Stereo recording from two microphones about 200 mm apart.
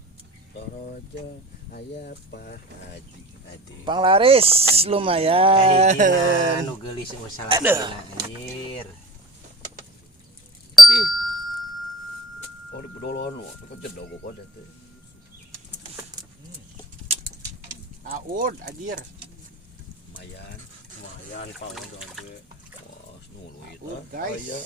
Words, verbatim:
Torojo aya Pak Haji. Panglaris lumayan. Anu geulis usaha anjir. Ih. Oh di bedolon kok jedog kok teh. Aud anjir. Lumayan. Lumayan Pak udah ge. Oh, nulu itu. Guys.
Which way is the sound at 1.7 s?
50° left (ahead or behind).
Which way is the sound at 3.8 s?
25° right (ahead or behind).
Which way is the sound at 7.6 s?
10° right (ahead or behind).